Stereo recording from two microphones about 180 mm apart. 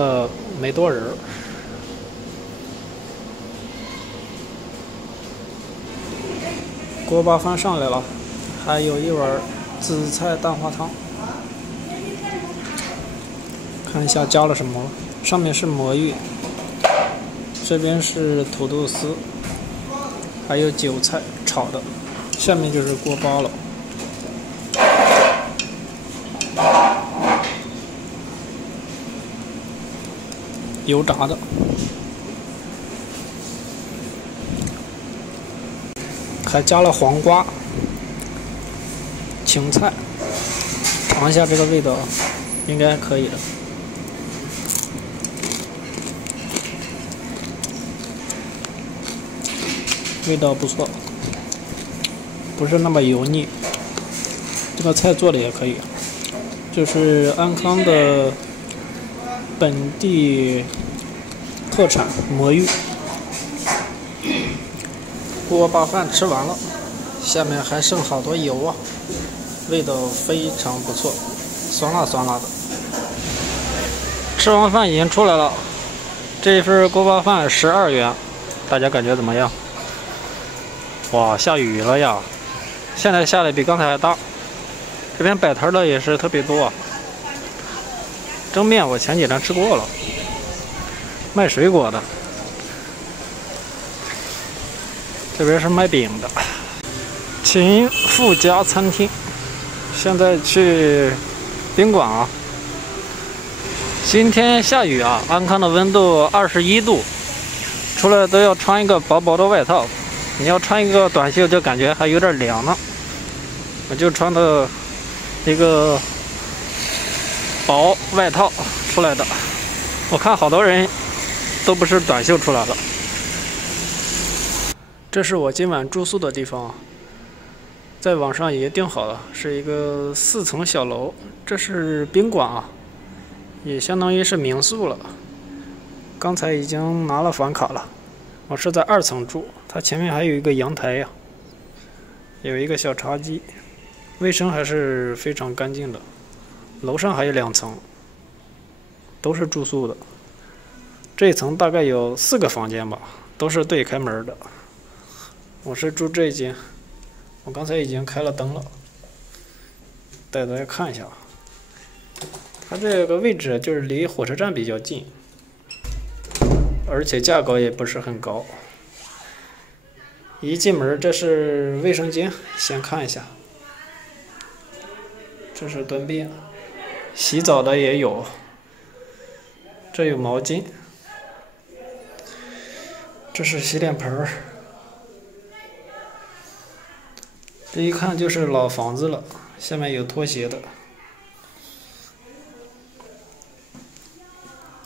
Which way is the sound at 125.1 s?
Centre (ahead or behind).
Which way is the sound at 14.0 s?
35° left (ahead or behind).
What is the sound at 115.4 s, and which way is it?
Speech, 10° left (ahead or behind).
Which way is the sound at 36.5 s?
40° left (ahead or behind).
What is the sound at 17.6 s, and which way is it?
Speech, 30° left (ahead or behind).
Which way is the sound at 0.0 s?
10° right (ahead or behind).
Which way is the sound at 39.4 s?
40° left (ahead or behind).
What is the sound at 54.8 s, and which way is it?
Speech, 35° left (ahead or behind).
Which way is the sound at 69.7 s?
5° right (ahead or behind).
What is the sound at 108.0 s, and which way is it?
Speech, 15° left (ahead or behind).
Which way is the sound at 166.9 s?
10° left (ahead or behind).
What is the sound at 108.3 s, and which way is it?
Speech, 5° left (ahead or behind).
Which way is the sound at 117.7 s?
5° left (ahead or behind).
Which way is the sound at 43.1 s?
75° left (ahead or behind).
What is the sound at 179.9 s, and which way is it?
Speech, 5° left (ahead or behind).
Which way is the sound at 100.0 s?
15° right (ahead or behind).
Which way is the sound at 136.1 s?
15° left (ahead or behind).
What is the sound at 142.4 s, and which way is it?
A man's voice, 5° left (ahead or behind).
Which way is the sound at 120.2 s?
Centre (ahead or behind).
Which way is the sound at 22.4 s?
35° left (ahead or behind).